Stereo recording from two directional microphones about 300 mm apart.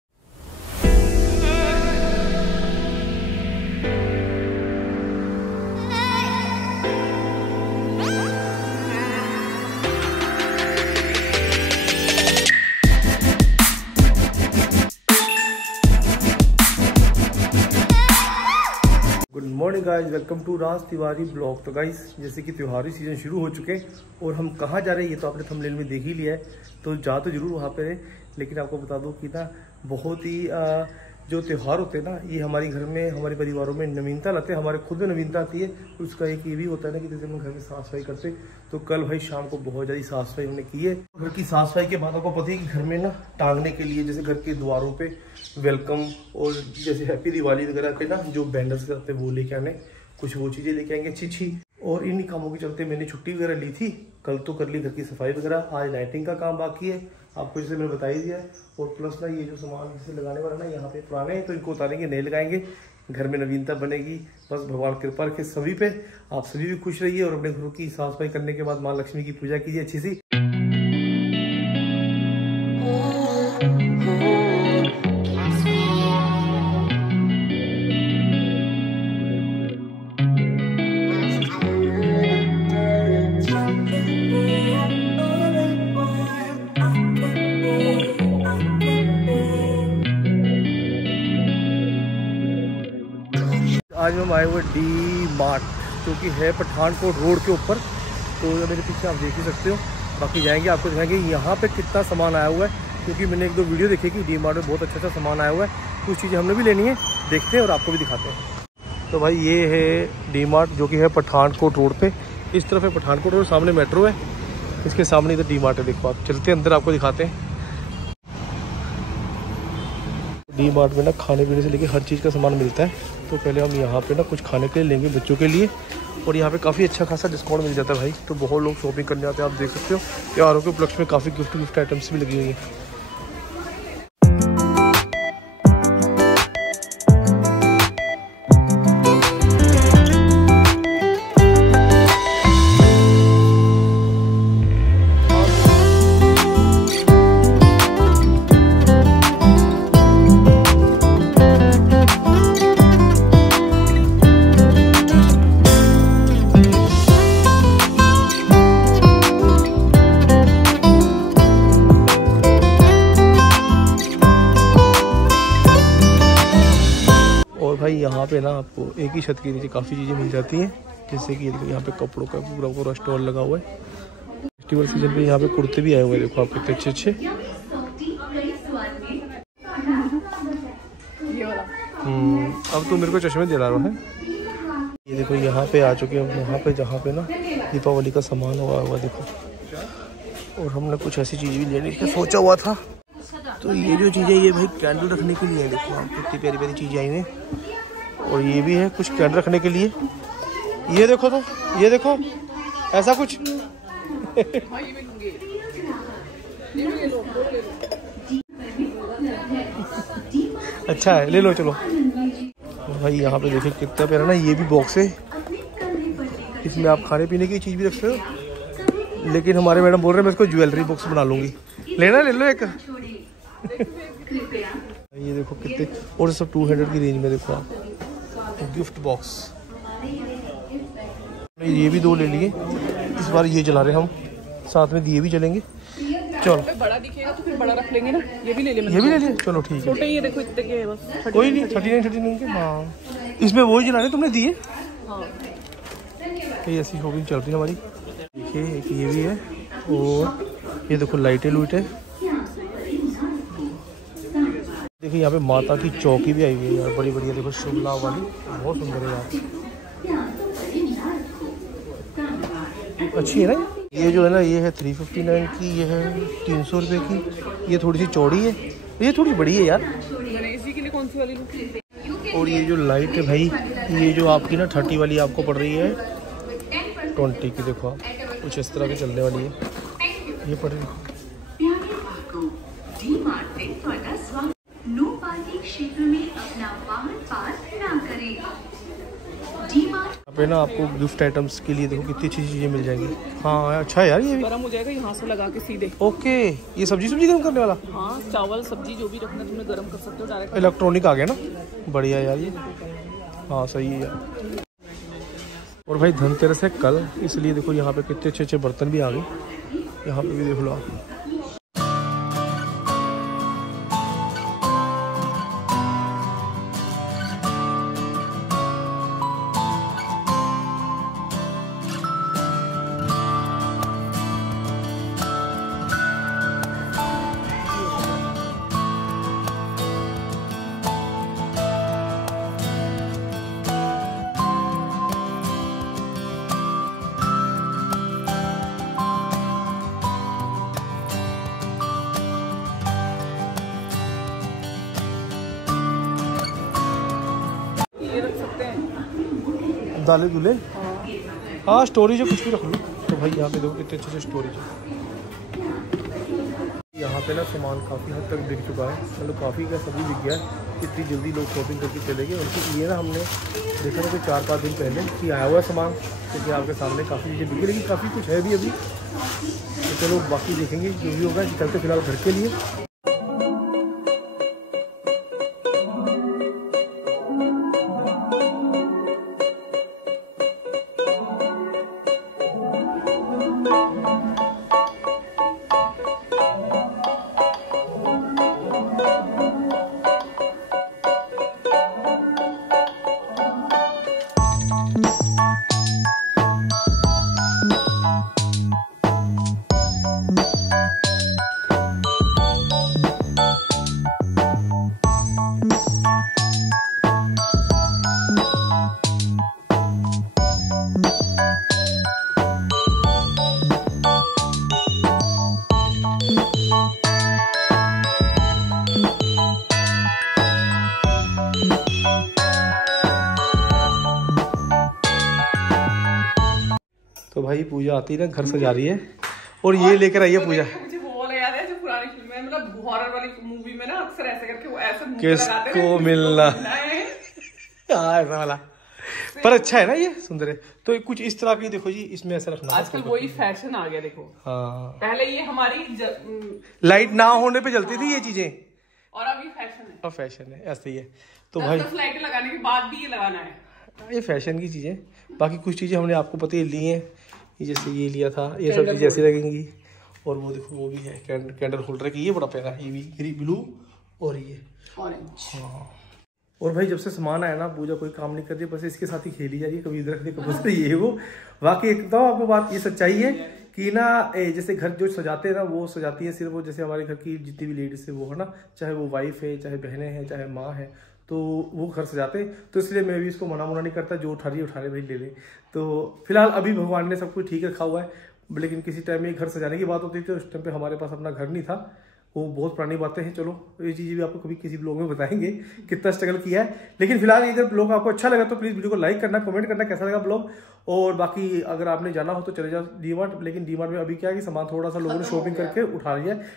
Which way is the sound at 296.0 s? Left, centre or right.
Centre.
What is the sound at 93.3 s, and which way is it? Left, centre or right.
Music, centre.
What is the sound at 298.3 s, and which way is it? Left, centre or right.
Speech, left.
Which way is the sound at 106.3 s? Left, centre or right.
Centre.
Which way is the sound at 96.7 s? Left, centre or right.
Centre.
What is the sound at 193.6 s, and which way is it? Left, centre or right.
A man's voice, centre.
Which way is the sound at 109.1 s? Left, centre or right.
Centre.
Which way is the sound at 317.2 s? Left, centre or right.
Centre.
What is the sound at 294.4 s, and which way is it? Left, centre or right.
Speech, left.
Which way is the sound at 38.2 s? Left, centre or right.
Centre.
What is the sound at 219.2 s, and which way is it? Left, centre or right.
A man's voice, centre.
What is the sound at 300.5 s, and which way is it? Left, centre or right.
Speech, centre.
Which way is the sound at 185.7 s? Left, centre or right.
Centre.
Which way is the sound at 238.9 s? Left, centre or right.
Centre.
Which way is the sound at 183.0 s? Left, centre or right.
Centre.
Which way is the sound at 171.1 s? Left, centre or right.
Centre.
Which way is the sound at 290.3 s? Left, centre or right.
Centre.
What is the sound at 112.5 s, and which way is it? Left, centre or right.
Speech, centre.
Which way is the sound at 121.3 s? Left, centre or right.
Centre.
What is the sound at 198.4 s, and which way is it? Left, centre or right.
Speech, centre.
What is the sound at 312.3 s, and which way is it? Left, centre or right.
Music, centre.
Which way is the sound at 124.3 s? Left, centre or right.
Centre.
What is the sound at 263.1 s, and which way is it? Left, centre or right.
Speech, centre.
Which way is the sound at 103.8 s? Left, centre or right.
Centre.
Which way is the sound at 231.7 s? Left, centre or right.
Centre.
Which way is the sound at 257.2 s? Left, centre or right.
Centre.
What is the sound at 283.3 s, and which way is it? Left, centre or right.
Speech, centre.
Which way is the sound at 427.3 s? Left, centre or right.
Centre.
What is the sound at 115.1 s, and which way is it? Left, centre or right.
Speech, centre.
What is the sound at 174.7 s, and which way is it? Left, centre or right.
Speech, centre.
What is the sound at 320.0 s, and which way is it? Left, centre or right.
Music, centre.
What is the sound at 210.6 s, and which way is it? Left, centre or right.
Speech, centre.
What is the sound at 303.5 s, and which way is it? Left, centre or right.
Speech, centre.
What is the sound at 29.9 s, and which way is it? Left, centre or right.
A man's voice, centre.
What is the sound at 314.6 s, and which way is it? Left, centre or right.
Music, centre.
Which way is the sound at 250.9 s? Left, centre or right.
Centre.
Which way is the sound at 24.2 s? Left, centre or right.
Centre.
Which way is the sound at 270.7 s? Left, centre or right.
Left.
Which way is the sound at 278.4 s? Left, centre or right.
Centre.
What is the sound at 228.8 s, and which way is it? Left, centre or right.
A man's voice, centre.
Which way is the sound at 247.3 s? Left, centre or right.
Centre.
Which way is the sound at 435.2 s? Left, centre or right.
Centre.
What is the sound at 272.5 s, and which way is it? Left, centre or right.
Speech, centre.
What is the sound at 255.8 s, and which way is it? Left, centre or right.
Speech, centre.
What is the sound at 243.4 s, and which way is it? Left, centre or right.
A woman's voice, centre.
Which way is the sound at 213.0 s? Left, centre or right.
Centre.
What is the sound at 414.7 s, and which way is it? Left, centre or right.
Music, centre.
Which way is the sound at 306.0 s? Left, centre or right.
Centre.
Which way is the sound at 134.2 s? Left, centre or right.
Centre.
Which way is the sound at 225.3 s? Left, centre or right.
Centre.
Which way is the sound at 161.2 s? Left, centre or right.
Centre.